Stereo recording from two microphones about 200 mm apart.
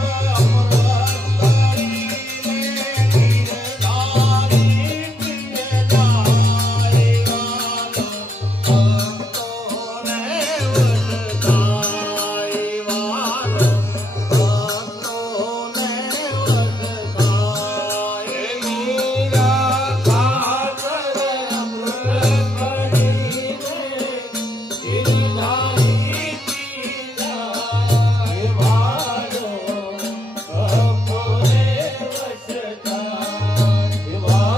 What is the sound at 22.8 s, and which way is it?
Music, 10° left (ahead or behind).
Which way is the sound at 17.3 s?
15° left (ahead or behind).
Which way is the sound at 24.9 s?
20° left (ahead or behind).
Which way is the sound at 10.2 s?
5° right (ahead or behind).